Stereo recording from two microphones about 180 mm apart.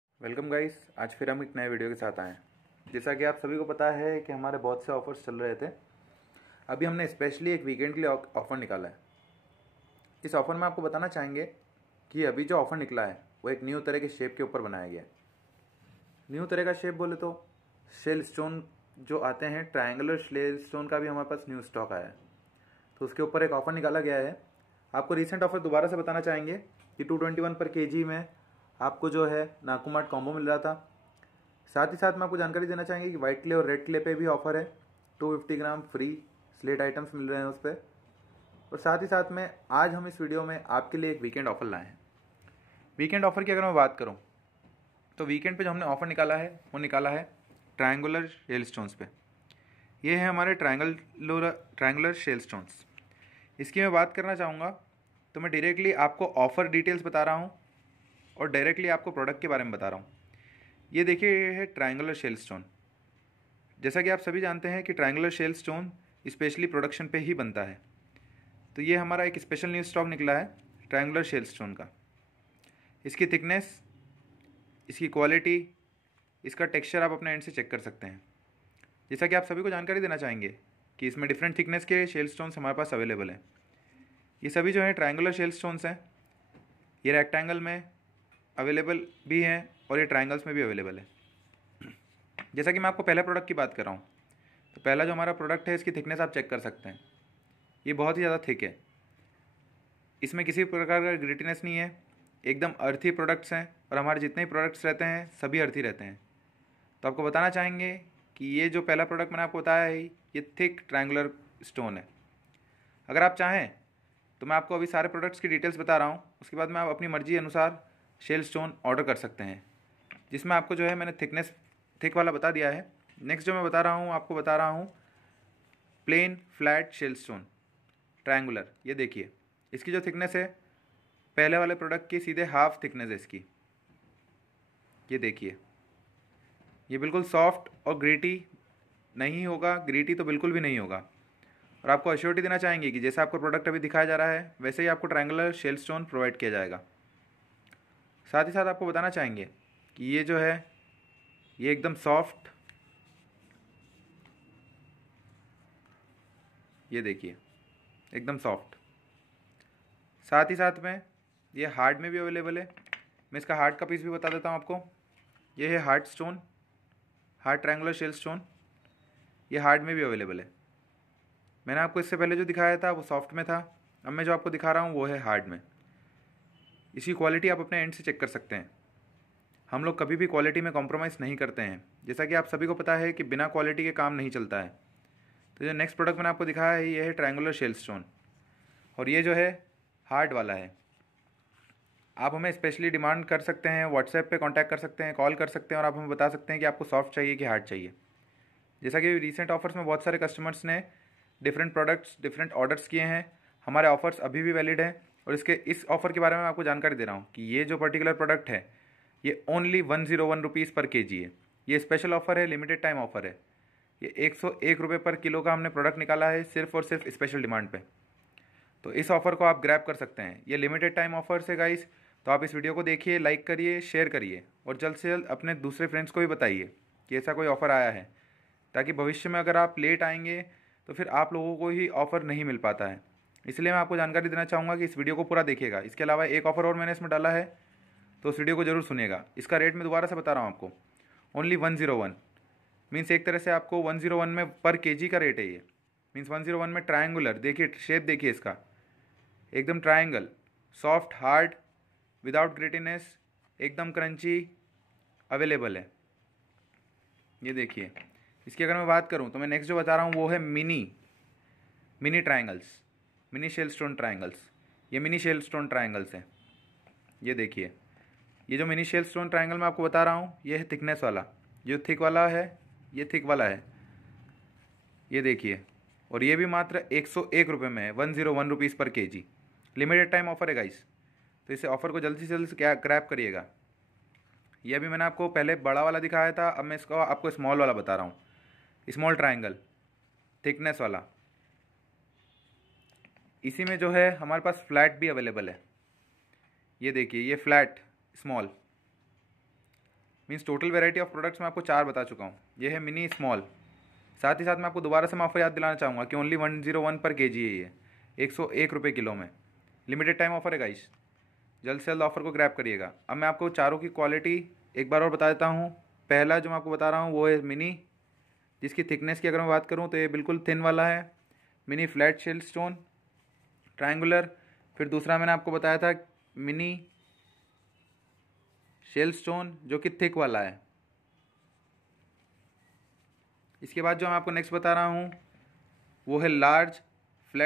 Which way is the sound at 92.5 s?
Centre (ahead or behind).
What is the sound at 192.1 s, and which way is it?
A man's voice, 5° left (ahead or behind).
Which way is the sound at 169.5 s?
Centre (ahead or behind).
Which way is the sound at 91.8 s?
5° left (ahead or behind).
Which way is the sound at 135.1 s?
Centre (ahead or behind).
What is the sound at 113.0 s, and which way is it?
A man's voice, centre (ahead or behind).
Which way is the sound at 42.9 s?
10° right (ahead or behind).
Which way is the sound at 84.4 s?
Centre (ahead or behind).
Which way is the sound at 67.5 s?
Centre (ahead or behind).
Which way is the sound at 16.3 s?
5° left (ahead or behind).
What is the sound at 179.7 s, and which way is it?
Speech, 5° left (ahead or behind).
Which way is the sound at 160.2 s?
Centre (ahead or behind).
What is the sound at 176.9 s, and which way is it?
A man's voice, 5° left (ahead or behind).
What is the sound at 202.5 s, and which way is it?
A man's voice, 5° left (ahead or behind).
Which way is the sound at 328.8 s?
10° left (ahead or behind).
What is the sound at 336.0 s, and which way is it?
A man's voice, centre (ahead or behind).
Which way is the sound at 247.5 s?
5° left (ahead or behind).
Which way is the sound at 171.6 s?
Centre (ahead or behind).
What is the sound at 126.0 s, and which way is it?
A man's voice, centre (ahead or behind).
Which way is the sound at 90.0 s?
Centre (ahead or behind).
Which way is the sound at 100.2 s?
Centre (ahead or behind).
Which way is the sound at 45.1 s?
5° right (ahead or behind).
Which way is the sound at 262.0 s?
5° left (ahead or behind).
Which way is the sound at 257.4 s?
5° left (ahead or behind).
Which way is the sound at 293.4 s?
10° left (ahead or behind).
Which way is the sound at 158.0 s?
Centre (ahead or behind).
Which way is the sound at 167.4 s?
Centre (ahead or behind).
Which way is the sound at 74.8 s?
Centre (ahead or behind).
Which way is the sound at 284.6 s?
5° left (ahead or behind).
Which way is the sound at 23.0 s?
15° left (ahead or behind).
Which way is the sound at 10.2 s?
20° left (ahead or behind).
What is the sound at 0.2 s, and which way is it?
Speech, 15° left (ahead or behind).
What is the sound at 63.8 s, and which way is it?
Speech, centre (ahead or behind).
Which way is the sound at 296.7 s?
5° left (ahead or behind).